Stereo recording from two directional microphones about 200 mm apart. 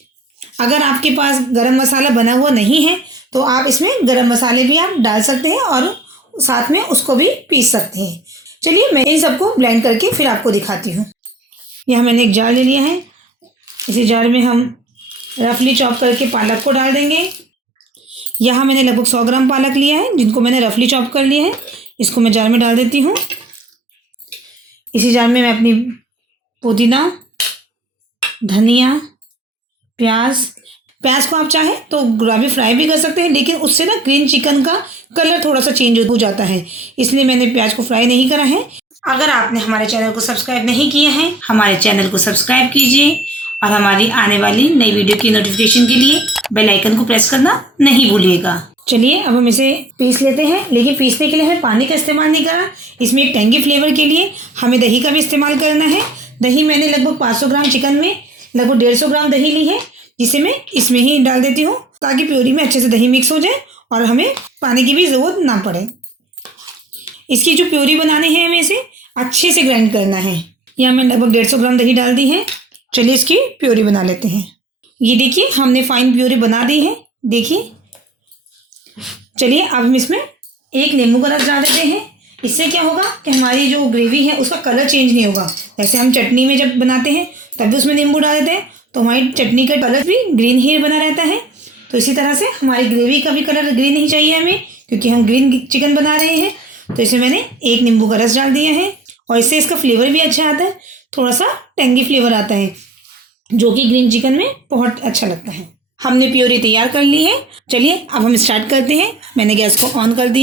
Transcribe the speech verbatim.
अगर आपके पास गरम मसाला बना हुआ नहीं है तो आप इसमें गरम मसाले भी आप डाल सकते हैं और साथ में उसको भी पीस सकते हैं। चलिए मैं इन सबको ब्लेंड करके फिर आपको दिखाती हूँ। यहाँ मैंने एक जार ले लिया है, इसी जार में हम रफली चॉप करके पालक को डाल देंगे। यहाँ मैंने लगभग सौ ग्राम पालक लिया है जिनको मैंने रफली चॉप कर लिया है। इसको मैं जार में डाल देती हूँ। इसी जार में मैं अपनी पुदीना, धनिया, प्याज प्याज को आप चाहें तो गुलाबी फ्राई भी कर सकते हैं, लेकिन उससे ना ग्रीन चिकन का कलर थोड़ा सा चेंज हो जाता है, इसलिए मैंने प्याज को फ्राई नहीं करा है। अगर आपने हमारे चैनल को सब्सक्राइब नहीं किया है, हमारे चैनल को सब्सक्राइब कीजिए और हमारी आने वाली नई वीडियो की नोटिफिकेशन के लिए बेल आइकन को प्रेस करना नहीं भूलिएगा। चलिए अब हम इसे पीस लेते हैं, लेकिन पीसने के लिए हमें पानी का इस्तेमाल नहीं करना। इसमें एक टेंगी फ्लेवर के लिए हमें दही का भी इस्तेमाल करना है। दही मैंने लगभग पाँच सौ ग्राम चिकन में लगभग डेढ़ सौ ग्राम दही ली है, जिसे मैं इसमें ही डाल देती हूँ ताकि प्योरी में अच्छे से दही मिक्स हो जाए और हमें पानी की भी ज़रूरत ना पड़े। इसकी जो प्योरी बनानी है हमें इसे अच्छे से ग्राइंड करना है। यहाँ मैं लगभग डेढ़ सौ ग्राम दही डाल दी है। चलिए इसकी प्योरी बना लेते हैं। ये देखिए हमने फाइन प्योरी बना दी है, देखिए। चलिए अब हम इसमें एक नींबू का रस डाल देते हैं। इससे क्या होगा कि हमारी जो ग्रेवी है उसका कलर चेंज नहीं होगा। जैसे हम चटनी में जब बनाते हैं तब भी उसमें नींबू डाल देते हैं तो हमारी चटनी का कलर भी ग्रीन ही बना रहता है। तो इसी तरह से हमारी ग्रेवी का भी कलर ग्रीन ही चाहिए हमें, क्योंकि हम ग्रीन चिकन बना रहे हैं। तो इसमें मैंने एक नींबू का रस डाल दिया है और इससे इसका फ्लेवर भी अच्छा आता है, थोड़ा सा टेंगी फ्लेवर आता है जो कि ग्रीन चिकन में बहुत अच्छा लगता है। हमने प्योरी तैयार कर ली है। चलिए अब हम स्टार्ट करते हैं। मैंने गैस को ऑन कर दिया।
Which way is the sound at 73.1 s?
25° right (ahead or behind).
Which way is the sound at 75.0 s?
35° right (ahead or behind).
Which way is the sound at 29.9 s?
25° right (ahead or behind).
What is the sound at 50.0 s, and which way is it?
Speech, 10° right (ahead or behind).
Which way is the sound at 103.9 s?
40° right (ahead or behind).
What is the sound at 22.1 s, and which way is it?
A woman's voice, 35° right (ahead or behind).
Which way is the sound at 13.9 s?
30° right (ahead or behind).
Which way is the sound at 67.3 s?
35° right (ahead or behind).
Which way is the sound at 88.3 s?
40° right (ahead or behind).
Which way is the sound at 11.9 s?
30° right (ahead or behind).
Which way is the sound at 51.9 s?
40° right (ahead or behind).